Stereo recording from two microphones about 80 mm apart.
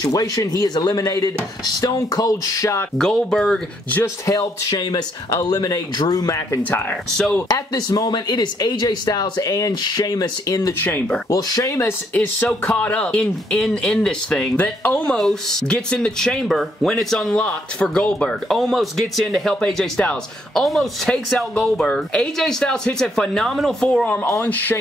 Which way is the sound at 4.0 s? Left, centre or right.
Left.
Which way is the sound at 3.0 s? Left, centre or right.
Centre.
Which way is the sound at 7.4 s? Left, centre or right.
Left.